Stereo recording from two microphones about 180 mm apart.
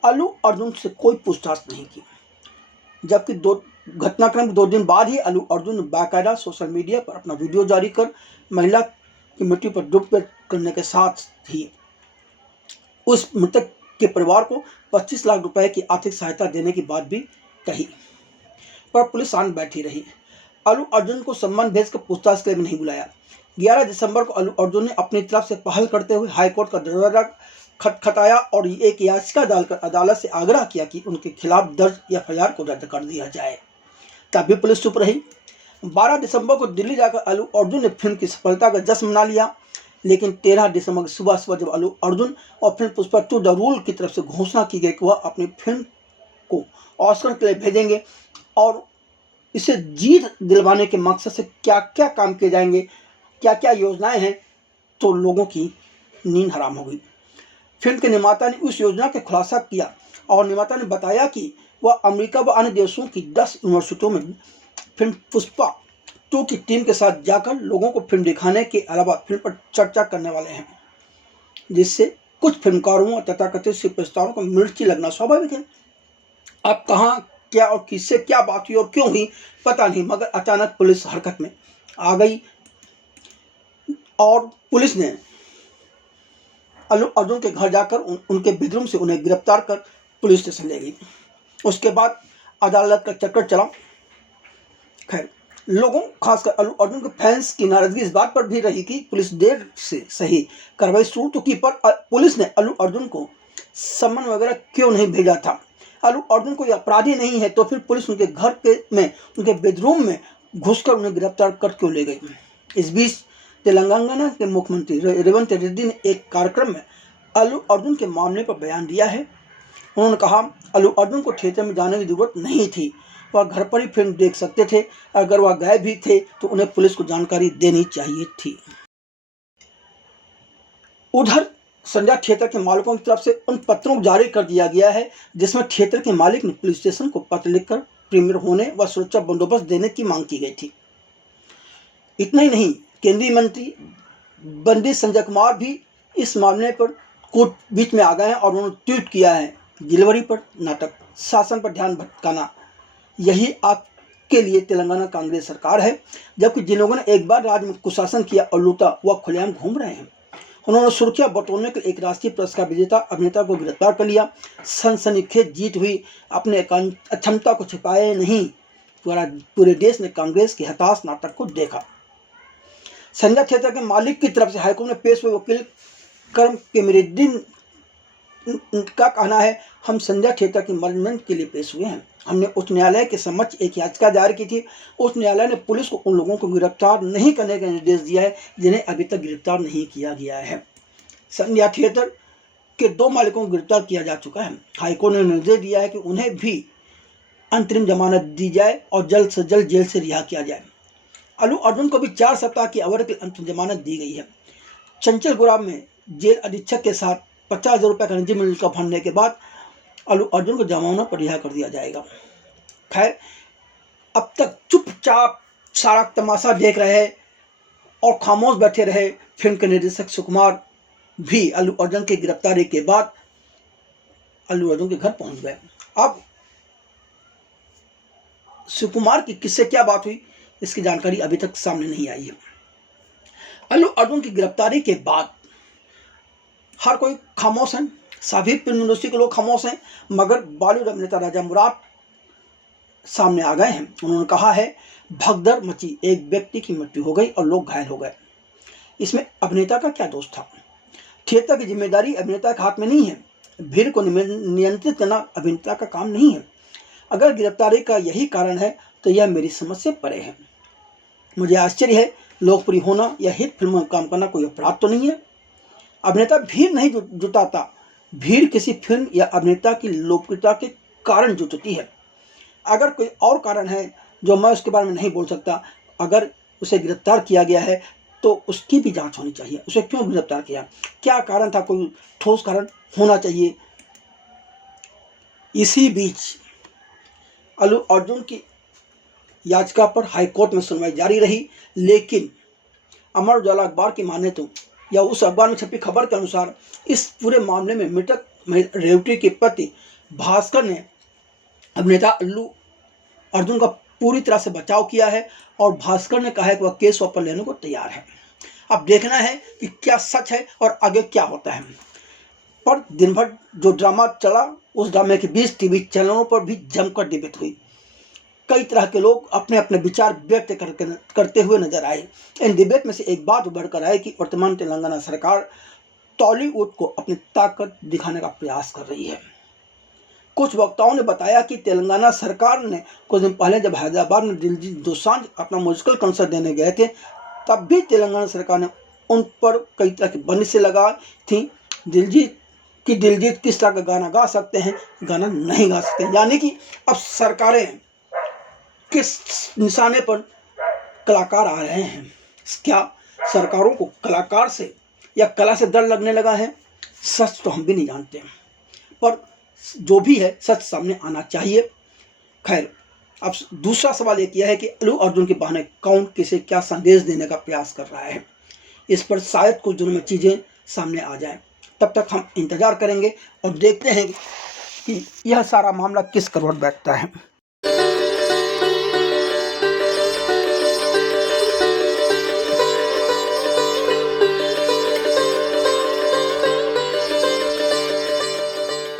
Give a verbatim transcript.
अल्लू अर्जुन से कोई पूछताछ नहीं की, जबकि दो घटनाक्रम के दो दिन बाद ही अल्लू अर्जुन ने बाकायदा सोशल मीडिया पर अपना वीडियो जारी कर महिला की मृत्यु पर दुख व्यक्त करने के साथ ही उस मृतक के परिवार को पच्चीस लाख रुपए की आर्थिक सहायता देने की बात भी कही, पर पुलिस शांत बैठी रही। अल्लू अर्जुन को सम्मान भेजकर पूछताछ के लिए नहीं बुलाया। ग्यारह दिसंबर को अल्लू अर्जुन ने अपनी तरफ से पहल करते हुए हाईकोर्ट का दरवाजा खटखटाया और एक याचिका डालकर अदालत से आग्रह किया कि उनके खिलाफ दर्ज एफ आई आर को रद्द कर दिया जाए। तब भी पुलिस चुप रही। बारह दिसंबर को दिल्ली जाकर अल्लू अर्जुन ने फिल्म की सफलता का जश्न मना लिया, लेकिन तेरह दिसंबर की सुबह सुबह जब अल्लू अर्जुन और film Pushpa to the rule की तरफ से घोषणा की गई कि वह अपनी फिल्म को ऑस्कर के लिए भेजेंगे और इसे जीत दिलवाने के मकसद से क्या क्या काम किए जाएंगे, क्या क्या योजनाएं हैं, तो लोगों की नींद हराम हो गई। फिल्म के निर्माता ने उस योजना का खुलासा किया और निर्माता ने बताया कि वह अमेरिका व अन्य देशों की दस यूनिवर्सिटियों में फिल्म पुष्पा टू की टीम के साथ जाकर लोगों को फिल्म दिखाने के अलावा फिल्म पर चर्चा करने वाले हैं, जिससे कुछ फिल्मकारों और तथाकथित सुपरस्टारों को मिर्ची लगना स्वाभाविक है। अब कहाँ क्या और किससे क्या बात हुई और क्यों हुई पता नहीं, मगर अचानक पुलिस हरकत में आ गई और पुलिस ने अल्लू अर्जुन के घर जाकर उन, उनके बेडरूम से उन्हें गिरफ्तार कर पुलिस स्टेशन ले गई। उसके बाद अदालत का चक्कर चला। खैर, लोगों खासकर अल्लू अर्जुन के फैंस की नाराजगी इस बात पर भी रही कि पुलिस देर से सही कार्रवाई शुरू तो की, पर पुलिस ने अल्लू अर्जुन को सम्मान वगैरह क्यों नहीं भेजा था। अल्लू अर्जुन कोई अपराधी नहीं है तो फिर पुलिस उनके घर के में उनके बेडरूम में घुसकर उन्हें गिरफ्तार कर क्यों ले गई। इस बीच तेलंगाना के मुख्यमंत्री रेवंत रेड्डी ने एक कार्यक्रम में अल्लू अर्जुन के मामले पर बयान दिया है। उन्होंने कहा, अल्लू अर्जुन को थिएटर में जाने की जरूरत नहीं थी, वह घर पर ही फिल्म देख सकते थे। अगर वह गए भी थे तो उन्हें पुलिस को जानकारी देनी चाहिए थी। उधर संध्या थिएटर के मालिकों की तरफ से उन पत्रों को जारी कर दिया गया है जिसमें थिएटर के मालिक ने पुलिस स्टेशन को पत्र लिखकर प्रीमियर होने व सुरक्षा बंदोबस्त देने की मांग की गई थी। इतना ही नहीं, केंद्रीय मंत्री बंदी संजय कुमार भी इस मामले पर कोर्ट बीच में आ गए हैं और उन्होंने ट्वीट किया है, डिलीवरी पर नाटक, शासन पर ध्यान भटकाना, यही आपके लिए तेलंगाना कांग्रेस सरकार है। जबकि जिन लोगों ने एक बार राज्य में कुशासन किया और लूटा वह खुलेआम घूम रहे हैं। उन्होंने सुर्खियां बटोरने के एक राष्ट्रीय पुरस्कार विजेता अभिनेता को गिरफ्तार कर लिया। सनसनीखेज जीत हुई, अपने अक्षमता को छिपाए नहीं। पूरा पूरे देश ने कांग्रेस के हताश नाटक को देखा। संध्या थिएटर के मालिक की तरफ से हाईकोर्ट में पेश हुए वकील करम केमरेद्दीन का कहना है, हम संध्या थिएटर की मैनेजमेंट के लिए पेश हुए हैं। हमने उच्च न्यायालय के समक्ष एक याचिका दायर की थी। उच्च न्यायालय ने पुलिस को उन लोगों को गिरफ्तार नहीं करने का निर्देश दिया है जिन्हें अभी तक गिरफ्तार नहीं किया गया है। संध्या थिएटर के दो मालिकों को गिरफ्तार किया जा चुका है। हाईकोर्ट ने निर्देश दिया है कि उन्हें भी अंतरिम जमानत दी जाए और जल्द से जल्द जेल से रिहा किया जाए। अल्लू अर्जुन को भी चार सप्ताह की अवधि के अंतरिम जमानत दी गई है। चंचलगुड़ा में जेल अधीक्षक के साथ पचास हजार रुपये का निजी मुल्का भरने के बाद अल्लू अर्जुन को जमानत पर रिहा कर दिया जाएगा। खैर, अब तक चुपचाप सारा तमाशा देख रहे और खामोश बैठे रहे फिल्म के निर्देशक सुकुमार भी अल्लू अर्जुन की गिरफ्तारी के बाद अल्लू अर्जुन के घर पहुंच गए। अब सुकुमार की किससे क्या बात हुई इसकी जानकारी अभी तक सामने नहीं आई है। अल्लू अर्जुन की गिरफ्तारी के बाद हर कोई खामोश है, सभी फिल्म इंडस्ट्री के लोग खामोश हैं, मगर बॉलीवुड अभिनेता राजा मुराद सामने आ गए हैं। उन्होंने कहा है भगदड़ मची, एक व्यक्ति की मृत्यु हो गई और लोग घायल हो गए। इसमें अभिनेता का क्या दोष था? थिएटर की जिम्मेदारी अभिनेता के हाथ में नहीं है। भीड़ को नियंत्रित करना अभिनेता का काम नहीं है। अगर गिरफ्तारी का यही कारण है तो यह मेरी समझ से परे है। मुझे आश्चर्य है, लोकप्रिय होना या हिट फिल्मों में काम करना कोई अपराध तो नहीं है। अभिनेता भीड़ नहीं जुटाता, भीड़ किसी फिल्म या अभिनेता की लोकप्रियता के कारण जुटती है। अगर कोई और कारण है जो मैं उसके बारे में नहीं बोल सकता, अगर उसे गिरफ्तार किया गया है तो उसकी भी जांच होनी चाहिए। उसे क्यों गिरफ्तार किया, क्या कारण था, कोई ठोस कारण होना चाहिए। इसी बीच अल्लू अर्जुन की याचिका पर हाईकोर्ट में सुनवाई जारी रही, लेकिन अमर उजाला अखबार की माने तो या उस अखबार में छपी खबर के अनुसार इस पूरे मामले में मृतक रेवती के पति भास्कर ने अभिनेता अल्लू अर्जुन का पूरी तरह से बचाव किया है और भास्कर ने कहा है कि वह केस वापस लेने को तैयार है। अब देखना है कि क्या सच है और आगे क्या होता है। पर दिन भर जो ड्रामा चला, उस ड्रामे के बीच टीवी चैनलों पर भी जमकर डिबेट हुई। कई तरह के लोग अपने अपने विचार व्यक्त कर, करते हुए नजर आए। इन डिबेट में से एक बात उभर कर आई कि वर्तमान तेलंगाना सरकार टॉलीवुड को अपनी ताकत दिखाने का प्रयास कर रही है। कुछ वक्ताओं ने बताया कि तेलंगाना सरकार ने कुछ दिन पहले जब हैदराबाद में दिलजीत दोसांझ अपना म्यूजिकल कंसर्ट देने गए थे, तब भी तेलंगाना सरकार ने उन पर कई तरह की बंदिशें लगा थी। दिलजीत कि दिलजीत किस तरह का गाना गा सकते हैं, गाना नहीं गा सकते। यानी कि अब सरकारें किस निशाने पर कलाकार आ रहे हैं। क्या सरकारों को कलाकार से या कला से डर लगने लगा है? सच तो हम भी नहीं जानते, पर जो भी है सच सामने आना चाहिए। खैर, अब दूसरा सवाल ये किया है कि अल्लू अर्जुन के बहाने कौन किसे क्या संदेश देने का प्रयास कर रहा है। इस पर शायद कुछ दिनों में चीज़ें सामने आ जाएं। तब तक हम इंतज़ार करेंगे और देखते हैं कि यह सारा मामला किस करवट बैठता है।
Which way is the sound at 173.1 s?
30° left (ahead or behind).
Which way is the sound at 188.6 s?
45° left (ahead or behind).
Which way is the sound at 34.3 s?
25° left (ahead or behind).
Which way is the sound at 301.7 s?
40° left (ahead or behind).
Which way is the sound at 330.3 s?
30° left (ahead or behind).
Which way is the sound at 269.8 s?
30° left (ahead or behind).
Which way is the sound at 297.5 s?
35° left (ahead or behind).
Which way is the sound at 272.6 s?
30° left (ahead or behind).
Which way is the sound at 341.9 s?
30° left (ahead or behind).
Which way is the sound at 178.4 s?
30° left (ahead or behind).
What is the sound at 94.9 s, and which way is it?
Dog, 30° left (ahead or behind).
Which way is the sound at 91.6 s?
30° left (ahead or behind).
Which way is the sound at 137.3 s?
30° left (ahead or behind).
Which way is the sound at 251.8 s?
30° left (ahead or behind).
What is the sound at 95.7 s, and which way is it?
Speech, 25° left (ahead or behind).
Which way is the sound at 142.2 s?
25° left (ahead or behind).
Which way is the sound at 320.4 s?
35° left (ahead or behind).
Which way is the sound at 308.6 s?
35° left (ahead or behind).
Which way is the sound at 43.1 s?
25° left (ahead or behind).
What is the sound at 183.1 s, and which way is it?
Speech, 30° left (ahead or behind).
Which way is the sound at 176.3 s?
30° left (ahead or behind).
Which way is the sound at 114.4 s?
25° left (ahead or behind).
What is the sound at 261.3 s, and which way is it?
Speech, 30° left (ahead or behind).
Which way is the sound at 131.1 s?
30° left (ahead or behind).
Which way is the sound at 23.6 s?
25° left (ahead or behind).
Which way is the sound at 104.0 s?
25° left (ahead or behind).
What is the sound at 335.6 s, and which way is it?
Speech, 30° left (ahead or behind).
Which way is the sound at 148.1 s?
25° left (ahead or behind).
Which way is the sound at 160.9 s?
30° left (ahead or behind).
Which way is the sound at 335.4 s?
45° left (ahead or behind).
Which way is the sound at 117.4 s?
25° left (ahead or behind).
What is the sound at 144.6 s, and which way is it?
Speech, 25° left (ahead or behind).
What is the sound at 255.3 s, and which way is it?
Speech, 30° left (ahead or behind).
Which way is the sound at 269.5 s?
40° left (ahead or behind).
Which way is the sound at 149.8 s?
30° left (ahead or behind).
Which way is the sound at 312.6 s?
30° left (ahead or behind).